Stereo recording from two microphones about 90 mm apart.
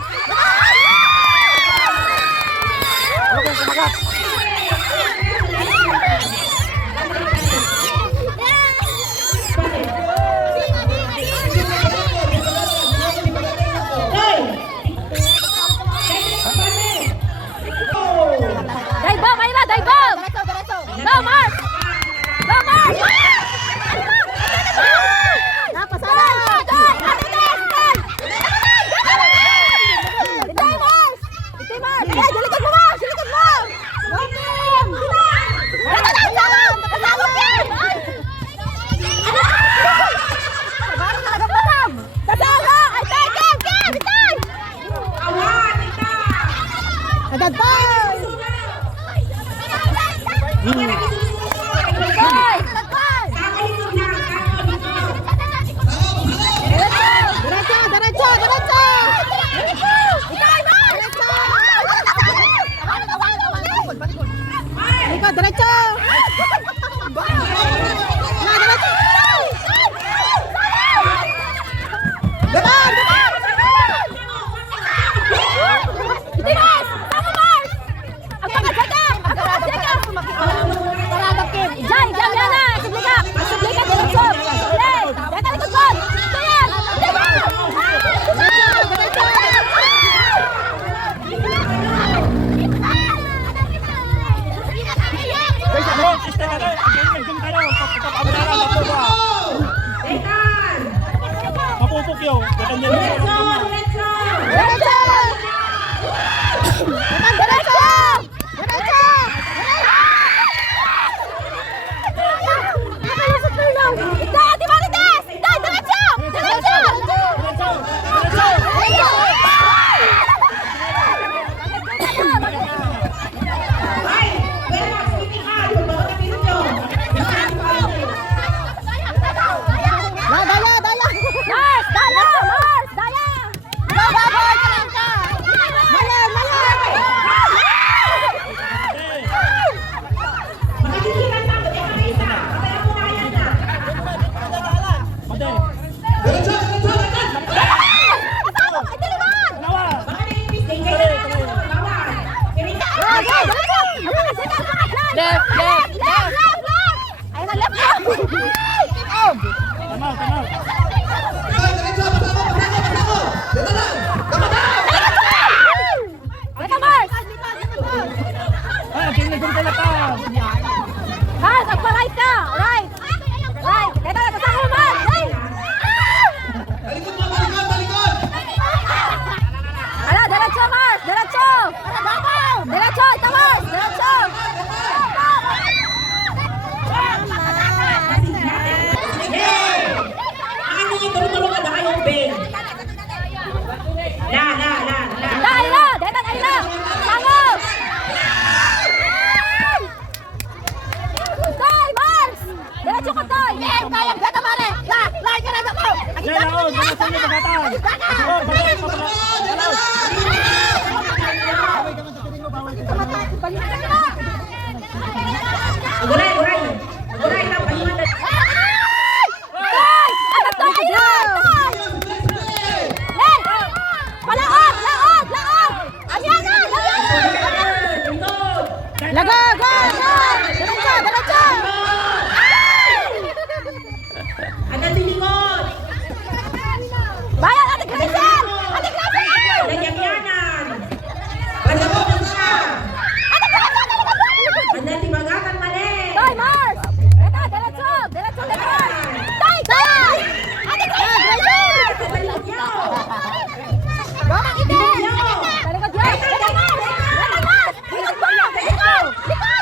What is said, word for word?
Oke, semangat. Daigo, Mayra, Daigo. Go, Mars. Go, Mars. Derecho. Nah, derecho. Depan, depan. Timas, sama Mars. Agak jaga, agak jaga. Para agak Kim. Jai, jam yana, seblika. Seblika derecho. Play. Datang ikut gol. Jalan. Depan. Derecho. Mapupok yun. Derecho! Derecho! Derecho! Derecho! Derecho! Nakalusot na lang. Ito! Di Marites! Ito! Derecho! Derecho! Derecho! Derecho! Left, left, left, left, left. Ayo left, left. Oh. Tenang, tenang. Derecho, bersama, bersama, bersama. Tenang. Mereka Mars. Ah, kini jom ke depan. Mars, apa right ka? Right. Right. Kita nak bersama Mars. Right. Talikot, talikot, talikot. Ala, derecho Mars, derecho. Derecho, ito Mars, derecho. Turun-turun ada kayo Ben. La la la la. La Ayla, datang Ayla. Sanggup. Toy Mars. Derecho ka Toy. Eh, kaya gata mare. La, la ka na ako. Ya, oh, dito sa inyo gata. Oh, balik pa pala. Guray, guray. Guray na pahiman. Lago, go, go! Derecho, derecho! Ada di likod! Bayan, Ate Grayson! Ate Grayson! Nagyakyanan! Banda mo, banda! Ate Grayson! Banda timagatan mali! Toy, Mars! Ito, derecho! Derecho, derecho! Toy, Toy! Ate Grayson! Talikod nyo! Bakit ito? Talikod nyo! Talikod nyo!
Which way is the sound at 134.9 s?
15° left (ahead or behind).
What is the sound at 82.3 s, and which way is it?
Music, 10° right (ahead or behind).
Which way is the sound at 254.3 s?
20° left (ahead or behind).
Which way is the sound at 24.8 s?
15° left (ahead or behind).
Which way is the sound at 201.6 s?
40° right (ahead or behind).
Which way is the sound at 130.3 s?
50° left (ahead or behind).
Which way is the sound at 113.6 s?
40° left (ahead or behind).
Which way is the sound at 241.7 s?
25° left (ahead or behind).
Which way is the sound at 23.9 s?
20° left (ahead or behind).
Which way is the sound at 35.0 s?
15° right (ahead or behind).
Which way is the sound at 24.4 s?
20° left (ahead or behind).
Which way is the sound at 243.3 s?
25° right (ahead or behind).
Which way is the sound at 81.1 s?
15° left (ahead or behind).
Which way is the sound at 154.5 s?
10° right (ahead or behind).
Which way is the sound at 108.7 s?
40° left (ahead or behind).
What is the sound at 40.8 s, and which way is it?
Snicker, 20° left (ahead or behind).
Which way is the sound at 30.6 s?
55° left (ahead or behind).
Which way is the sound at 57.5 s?
55° left (ahead or behind).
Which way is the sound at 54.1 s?
20° left (ahead or behind).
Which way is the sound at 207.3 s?
35° left (ahead or behind).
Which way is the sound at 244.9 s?
25° left (ahead or behind).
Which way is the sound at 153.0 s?
20° left (ahead or behind).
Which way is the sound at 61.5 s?
35° left (ahead or behind).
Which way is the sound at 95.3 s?
Centre (ahead or behind).